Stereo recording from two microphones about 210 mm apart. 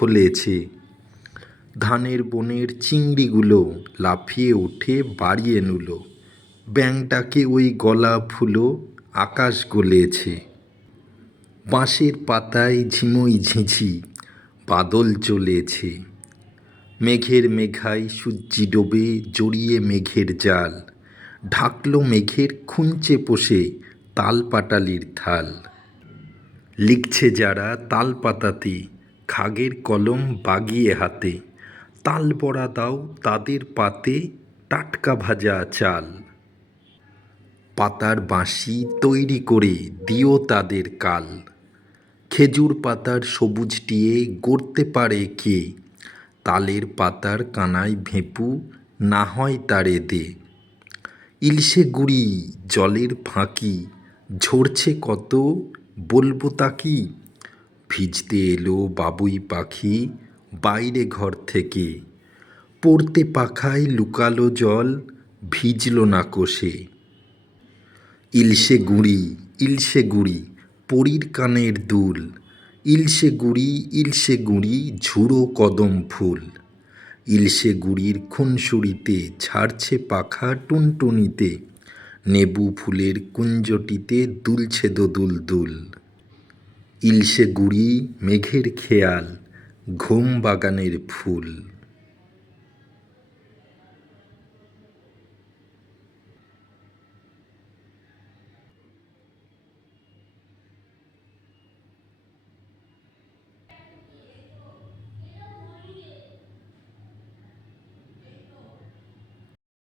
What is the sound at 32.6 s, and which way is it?
Speech, 10° right (ahead or behind).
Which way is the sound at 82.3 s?
5° right (ahead or behind).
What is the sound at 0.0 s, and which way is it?
Speech, 10° left (ahead or behind).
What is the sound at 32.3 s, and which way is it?
Speech, 5° left (ahead or behind).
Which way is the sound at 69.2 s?
5° left (ahead or behind).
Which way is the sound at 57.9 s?
Centre (ahead or behind).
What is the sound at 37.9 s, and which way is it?
Speech, 15° right (ahead or behind).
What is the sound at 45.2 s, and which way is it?
Speech, 15° right (ahead or behind).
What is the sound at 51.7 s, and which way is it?
A man's voice, centre (ahead or behind).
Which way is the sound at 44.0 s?
Centre (ahead or behind).